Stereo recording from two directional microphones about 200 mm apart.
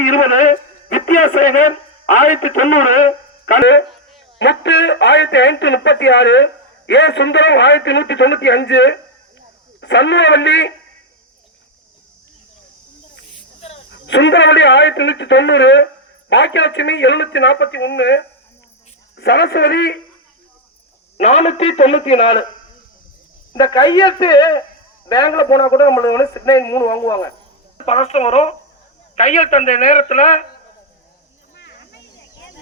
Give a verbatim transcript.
இருபது வித்யாசேகர் ஆயிரத்தி தொண்ணூறு முத்து ஆயிரத்தி ஐநூத்தி முப்பத்தி ஆறு ஏ சுந்தரம் ஆயிரத்தி நூத்தி தொண்ணூத்தி அஞ்சு சண்முகவல்லி சுந்தரவல்லி ஆயிரத்தி நூத்தி தொண்ணூறு பாக்கியலட்சுமி எழுநூத்தி நாற்பத்தி ஒன்னு சரஸ்வதி நானூத்தி தொண்ணூத்தி நாலு. இந்த கையெழுத்து பேங்க்ல போனா கூட நம்மளுக்கு சிக்னைன் மூணு வாங்குவாங்க, பணம் வரும். கையெழுத்து அந்த நேரத்தில்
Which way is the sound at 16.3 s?
65° left (ahead or behind).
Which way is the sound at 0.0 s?
40° left (ahead or behind).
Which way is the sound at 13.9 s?
65° left (ahead or behind).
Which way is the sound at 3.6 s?
65° left (ahead or behind).